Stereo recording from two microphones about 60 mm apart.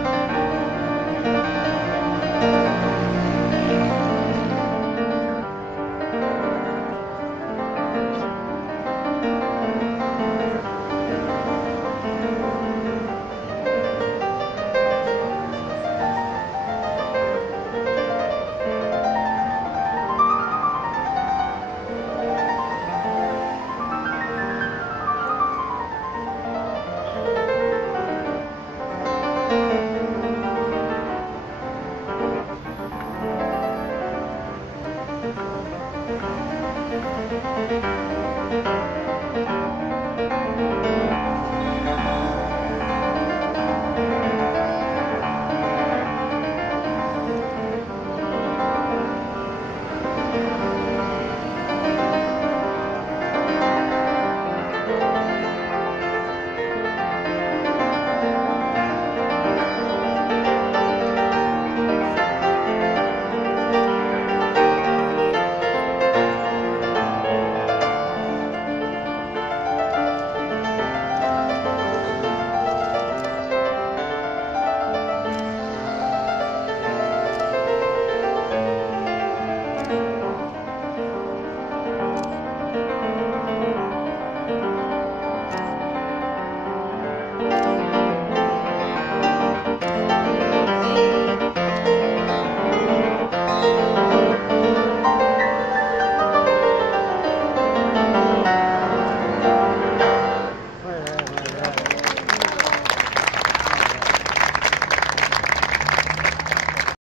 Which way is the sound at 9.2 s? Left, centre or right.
Centre.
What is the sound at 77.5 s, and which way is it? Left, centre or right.
Music, centre.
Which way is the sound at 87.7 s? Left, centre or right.
Right.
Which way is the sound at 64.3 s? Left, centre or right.
Centre.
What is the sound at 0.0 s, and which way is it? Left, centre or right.
Music, right.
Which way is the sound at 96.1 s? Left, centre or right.
Right.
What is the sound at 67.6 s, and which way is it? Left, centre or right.
Music, centre.